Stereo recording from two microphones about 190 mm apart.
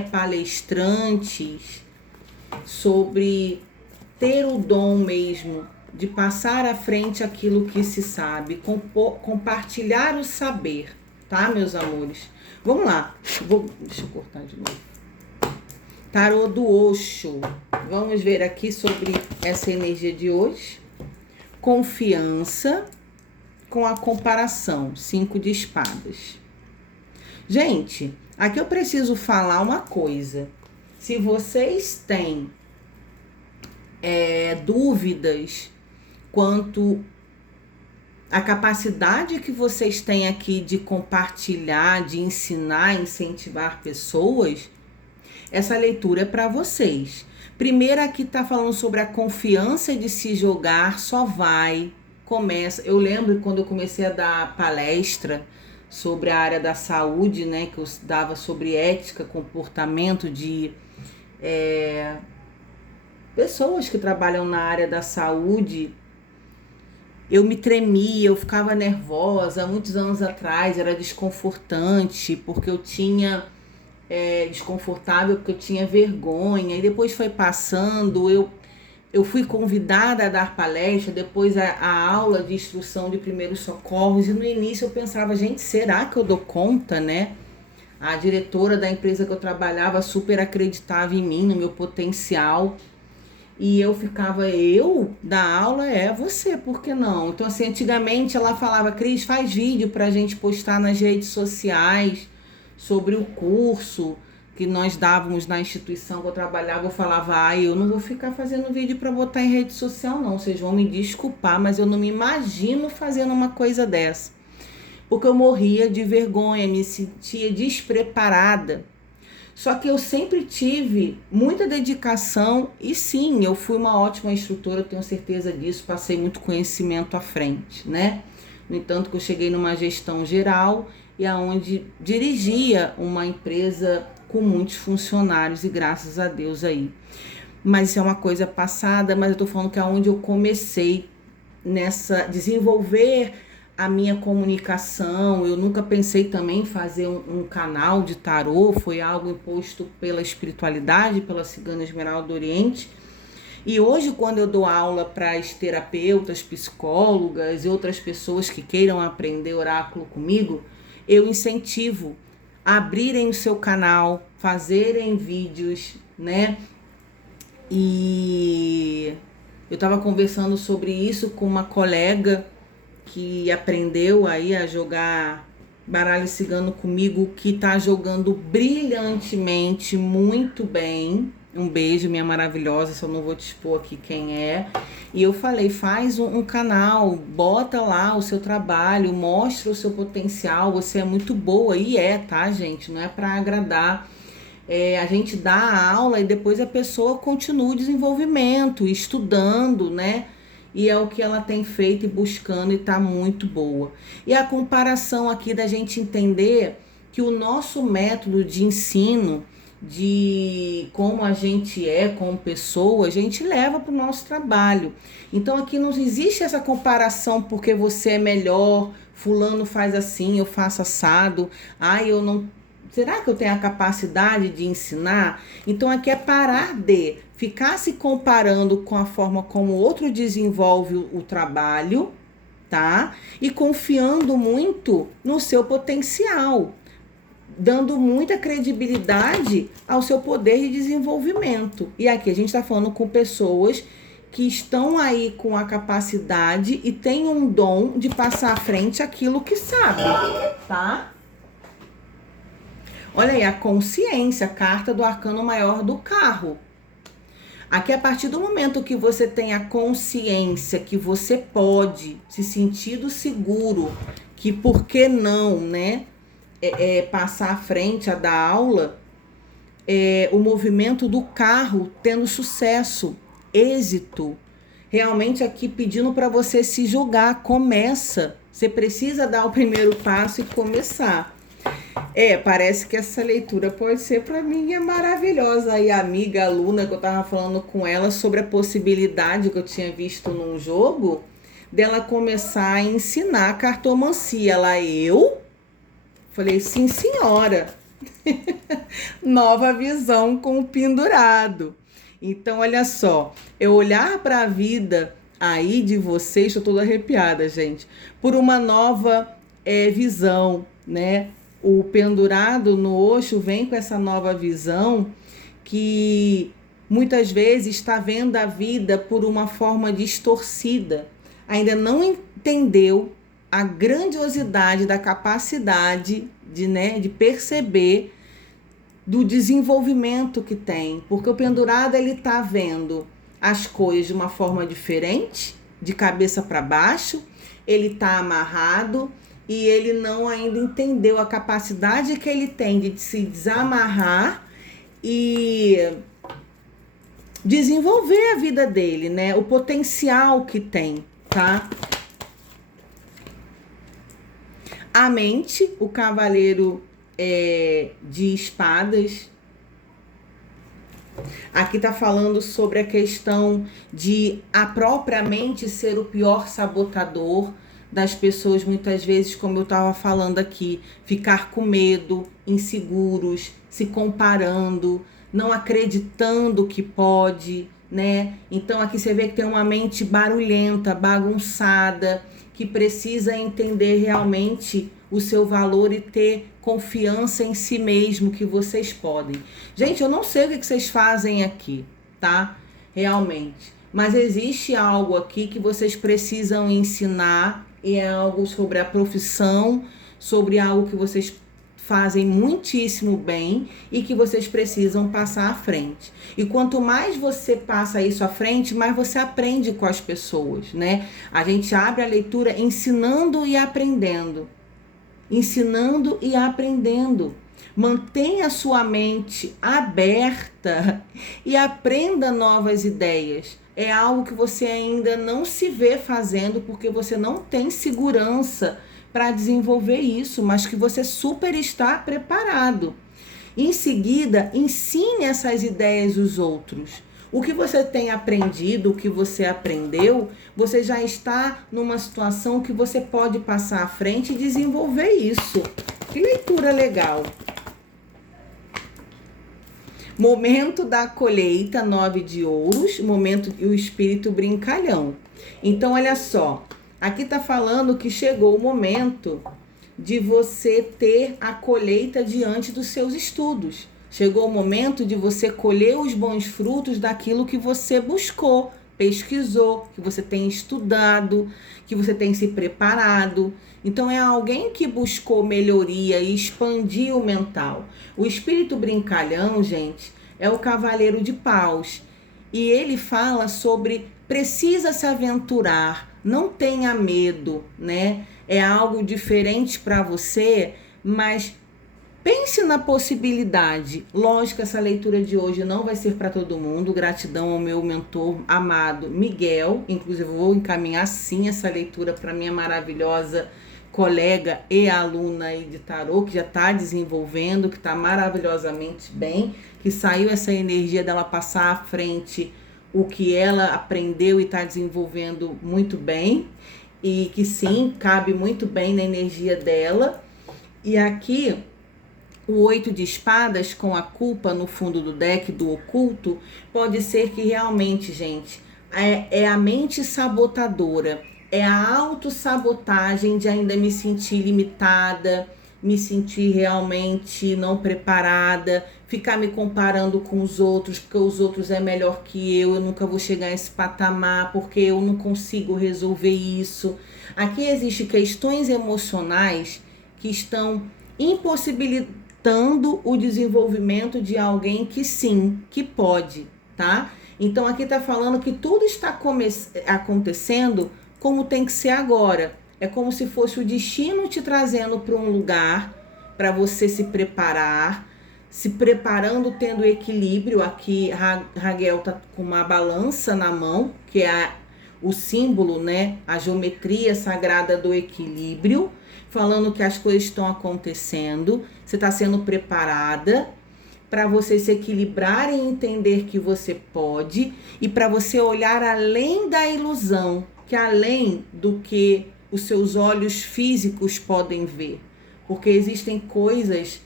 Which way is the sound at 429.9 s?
55° left (ahead or behind).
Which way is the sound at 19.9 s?
60° left (ahead or behind).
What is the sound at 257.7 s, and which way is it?
Speech, 65° left (ahead or behind).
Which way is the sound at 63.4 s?
55° left (ahead or behind).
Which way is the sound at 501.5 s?
65° left (ahead or behind).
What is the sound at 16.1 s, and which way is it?
Speech, 65° left (ahead or behind).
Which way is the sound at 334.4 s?
50° left (ahead or behind).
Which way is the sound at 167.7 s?
65° left (ahead or behind).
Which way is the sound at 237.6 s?
55° left (ahead or behind).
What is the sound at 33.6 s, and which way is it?
A woman's voice, 60° left (ahead or behind).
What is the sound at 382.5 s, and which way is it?
Speech, 65° left (ahead or behind).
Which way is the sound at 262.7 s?
60° left (ahead or behind).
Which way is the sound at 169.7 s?
60° left (ahead or behind).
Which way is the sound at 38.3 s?
60° left (ahead or behind).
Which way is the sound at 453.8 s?
65° left (ahead or behind).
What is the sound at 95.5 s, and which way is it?
Speech, 65° left (ahead or behind).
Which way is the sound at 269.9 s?
60° left (ahead or behind).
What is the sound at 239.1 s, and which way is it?
Speech, 60° left (ahead or behind).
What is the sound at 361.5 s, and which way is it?
Speech, 60° left (ahead or behind).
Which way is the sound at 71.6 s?
65° left (ahead or behind).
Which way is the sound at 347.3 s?
55° left (ahead or behind).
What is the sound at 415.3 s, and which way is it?
Speech, 60° left (ahead or behind).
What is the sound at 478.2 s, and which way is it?
A woman's voice, 65° left (ahead or behind).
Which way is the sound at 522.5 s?
65° left (ahead or behind).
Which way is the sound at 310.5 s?
60° left (ahead or behind).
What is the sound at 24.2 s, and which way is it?
A woman's voice, 60° left (ahead or behind).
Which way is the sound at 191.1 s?
65° left (ahead or behind).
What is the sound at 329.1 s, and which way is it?
A woman's voice, 50° left (ahead or behind).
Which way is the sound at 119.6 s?
55° left (ahead or behind).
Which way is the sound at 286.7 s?
55° left (ahead or behind).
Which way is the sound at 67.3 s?
60° left (ahead or behind).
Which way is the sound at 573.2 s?
65° left (ahead or behind).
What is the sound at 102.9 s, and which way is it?
Speech, 45° left (ahead or behind).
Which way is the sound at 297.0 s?
55° left (ahead or behind).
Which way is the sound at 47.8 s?
70° left (ahead or behind).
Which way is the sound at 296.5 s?
30° left (ahead or behind).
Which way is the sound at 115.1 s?
50° left (ahead or behind).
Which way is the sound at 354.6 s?
60° left (ahead or behind).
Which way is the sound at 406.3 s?
60° left (ahead or behind).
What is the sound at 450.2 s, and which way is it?
A woman's voice, 60° left (ahead or behind).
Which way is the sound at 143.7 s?
65° left (ahead or behind).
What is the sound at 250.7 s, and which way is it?
Speech, 10° left (ahead or behind).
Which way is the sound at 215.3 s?
60° left (ahead or behind).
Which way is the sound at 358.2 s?
60° left (ahead or behind).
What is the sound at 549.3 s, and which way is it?
Speech, 60° left (ahead or behind).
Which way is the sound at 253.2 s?
65° left (ahead or behind).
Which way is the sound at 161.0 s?
65° left (ahead or behind).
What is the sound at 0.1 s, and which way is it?
Speech, 65° left (ahead or behind).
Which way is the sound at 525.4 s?
65° left (ahead or behind).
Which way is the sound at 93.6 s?
60° left (ahead or behind).